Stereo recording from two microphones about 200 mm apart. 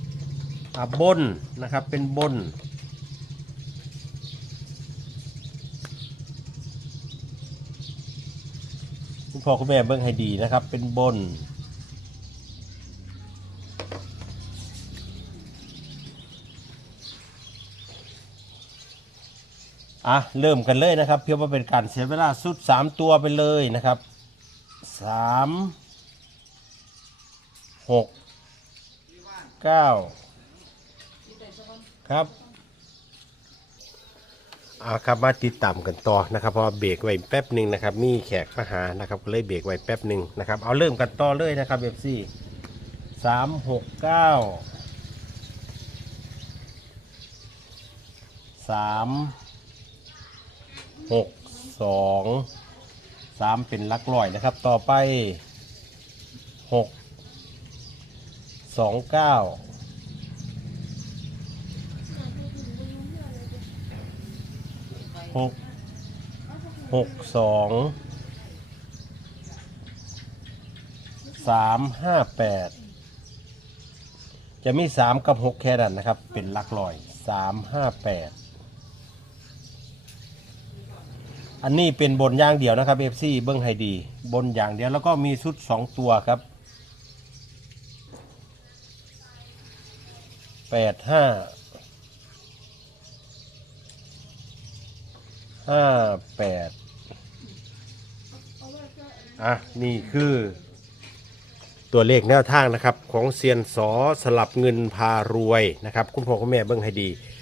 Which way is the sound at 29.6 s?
30° right (ahead or behind).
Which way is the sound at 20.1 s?
30° right (ahead or behind).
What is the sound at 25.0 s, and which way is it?
Speech, 30° right (ahead or behind).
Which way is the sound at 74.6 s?
30° right (ahead or behind).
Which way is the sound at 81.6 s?
30° right (ahead or behind).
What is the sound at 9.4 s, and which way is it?
Speech, 30° right (ahead or behind).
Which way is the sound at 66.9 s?
35° right (ahead or behind).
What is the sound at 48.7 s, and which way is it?
Speech, 25° right (ahead or behind).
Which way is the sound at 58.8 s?
35° right (ahead or behind).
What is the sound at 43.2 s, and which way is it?
Speech, 20° right (ahead or behind).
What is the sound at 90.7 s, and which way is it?
Speech, 30° right (ahead or behind).